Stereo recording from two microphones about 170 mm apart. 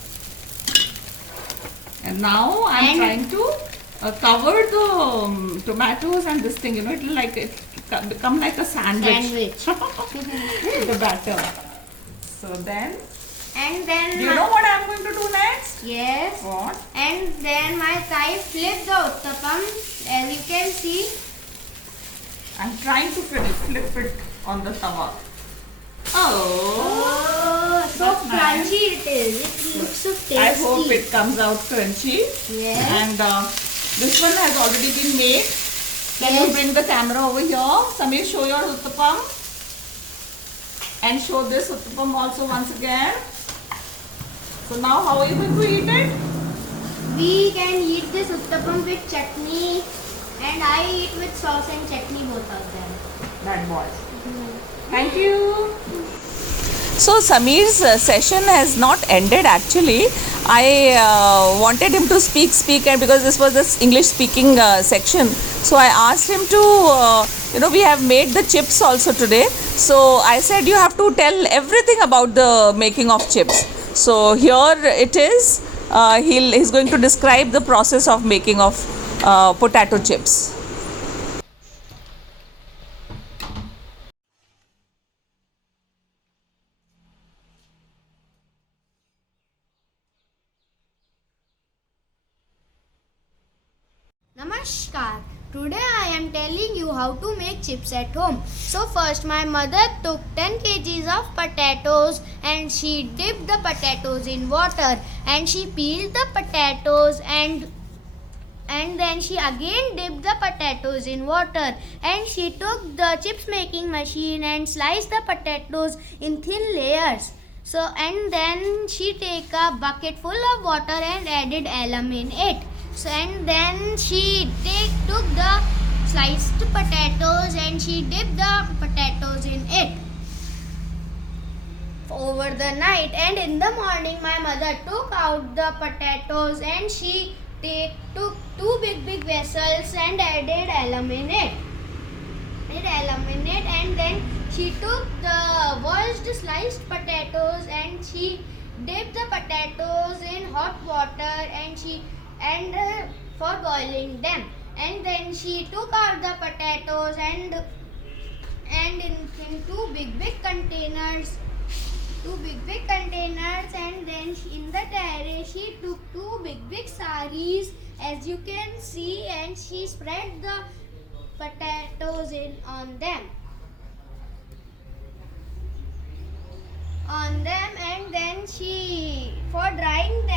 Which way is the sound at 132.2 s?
10° right (ahead or behind).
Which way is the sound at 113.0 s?
5° right (ahead or behind).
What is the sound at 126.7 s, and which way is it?
A woman's voice, 5° right (ahead or behind).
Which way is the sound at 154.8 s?
20° right (ahead or behind).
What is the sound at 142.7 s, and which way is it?
A woman's voice, 15° right (ahead or behind).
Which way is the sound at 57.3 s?
Centre (ahead or behind).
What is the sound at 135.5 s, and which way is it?
A woman's voice, 15° right (ahead or behind).